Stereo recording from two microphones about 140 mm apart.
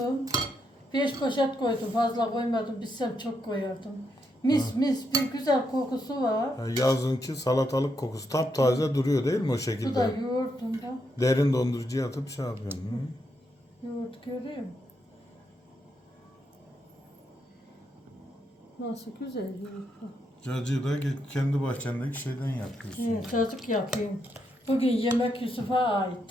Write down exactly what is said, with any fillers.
Beş poşet koydum. Fazla koymadım. Bilsem çok koyardım. Mis ha. mis bir güzel kokusu var. Yazınki salatalık kokusu. Taptaze duruyor değil mi o şekilde? Bu da yoğurdum da. Derin dondurucuya atıp şey yapıyorum. Hı? Yoğurt göreyim. Nasıl güzel yoğurt. Cacığı da kendi bahçendeki şeyden yapıyorsun. Evet, cacık yapıyorum. Bugün yemek Yusuf'a ait.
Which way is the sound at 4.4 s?
30° left (ahead or behind).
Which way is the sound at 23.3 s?
75° left (ahead or behind).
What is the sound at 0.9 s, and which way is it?
Speech, 35° left (ahead or behind).